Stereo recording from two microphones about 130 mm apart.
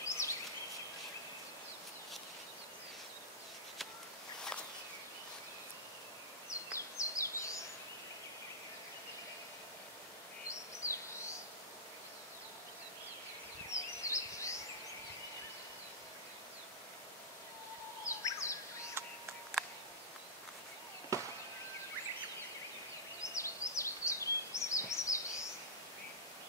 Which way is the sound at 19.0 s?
20° right (ahead or behind).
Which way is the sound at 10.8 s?
25° left (ahead or behind).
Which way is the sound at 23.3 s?
25° left (ahead or behind).